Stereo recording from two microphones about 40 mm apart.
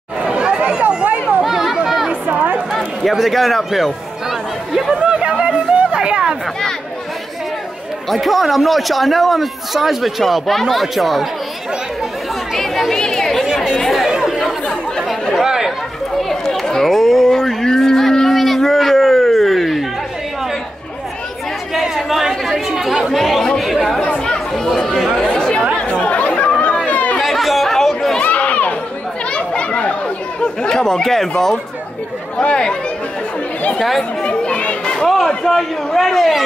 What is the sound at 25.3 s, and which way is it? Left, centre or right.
Chatter, left.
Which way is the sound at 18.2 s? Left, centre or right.
Centre.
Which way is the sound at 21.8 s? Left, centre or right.
Centre.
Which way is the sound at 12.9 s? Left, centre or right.
Centre.